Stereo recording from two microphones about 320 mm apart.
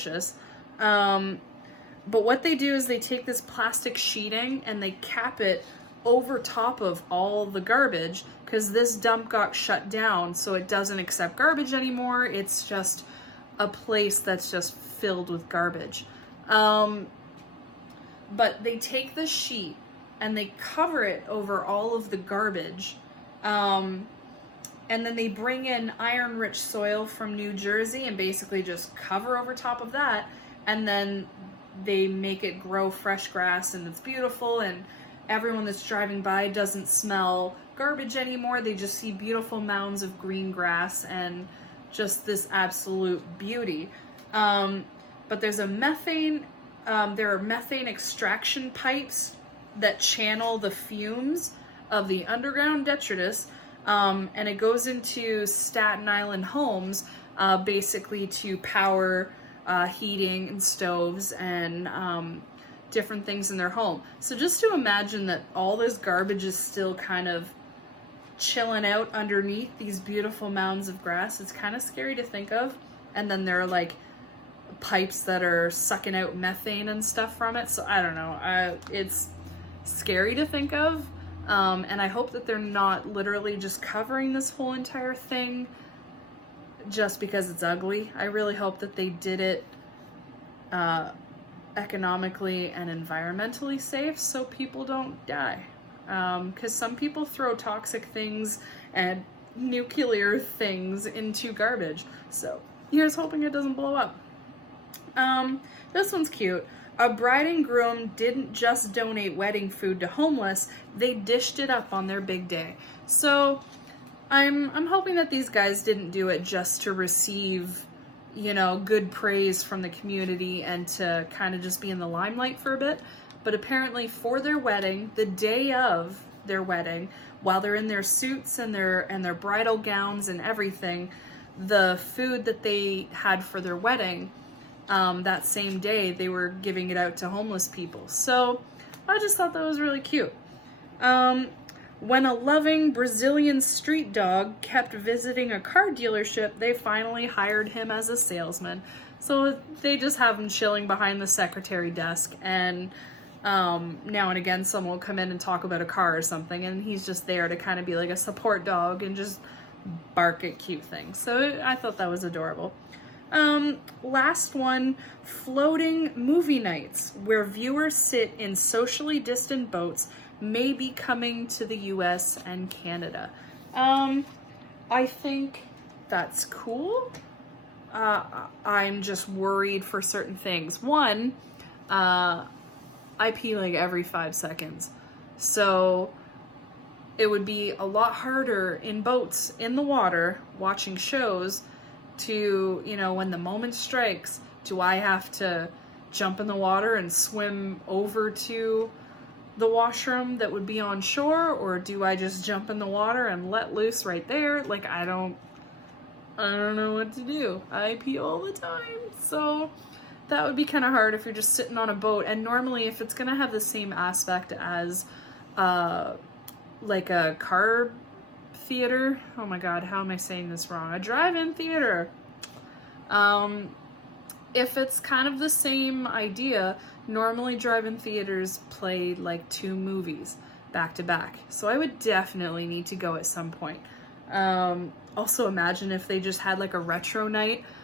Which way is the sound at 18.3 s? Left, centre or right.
Centre.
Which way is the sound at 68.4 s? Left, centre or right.
Centre.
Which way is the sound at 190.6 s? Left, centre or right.
Centre.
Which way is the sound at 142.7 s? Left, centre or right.
Centre.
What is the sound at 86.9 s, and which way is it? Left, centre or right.
A woman's voice, centre.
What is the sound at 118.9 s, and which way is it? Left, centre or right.
Speech, centre.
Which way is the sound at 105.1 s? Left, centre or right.
Centre.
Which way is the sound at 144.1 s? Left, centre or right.
Centre.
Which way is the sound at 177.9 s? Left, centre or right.
Centre.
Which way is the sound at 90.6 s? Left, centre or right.
Centre.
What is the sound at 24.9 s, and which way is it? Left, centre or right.
A woman's voice, centre.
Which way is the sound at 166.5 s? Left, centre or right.
Centre.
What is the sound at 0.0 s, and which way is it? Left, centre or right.
A woman's voice, centre.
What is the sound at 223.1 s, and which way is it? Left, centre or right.
A woman's voice, centre.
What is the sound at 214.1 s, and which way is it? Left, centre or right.
A woman's voice, centre.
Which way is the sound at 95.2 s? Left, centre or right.
Centre.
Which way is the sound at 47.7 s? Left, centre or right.
Centre.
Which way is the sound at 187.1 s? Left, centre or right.
Centre.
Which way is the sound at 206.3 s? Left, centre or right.
Centre.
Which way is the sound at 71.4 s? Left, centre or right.
Centre.